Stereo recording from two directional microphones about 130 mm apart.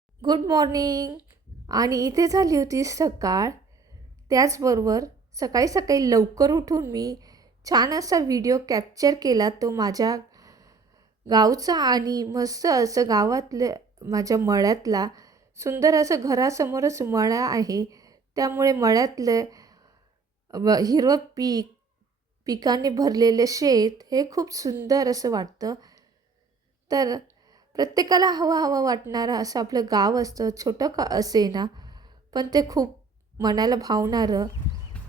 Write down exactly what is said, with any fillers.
Good morning. आणि इथे झाली होती सकाळ. त्याचबरोबर सकाळी सकाळी लवकर उठून मी छान असा व्हिडिओ कॅप्चर केला, तो माझ्या गावचा आणि मस्त असं गावातलं माझ्या मळ्यातला. सुंदर असं घरासमोरच मळा आहे, त्यामुळे मळ्यातलं हिरवं पीक, पिकाने भरलेले शेत हे खूप सुंदर असं वाटतं. तर प्रत्येकाला हवा हवा वाटणारा असं आपलं गाव असतं, छोटं का असे ना, पण ते खूप मनाला भावणारं.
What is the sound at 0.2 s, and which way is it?
A woman's voice, 35° right (ahead or behind).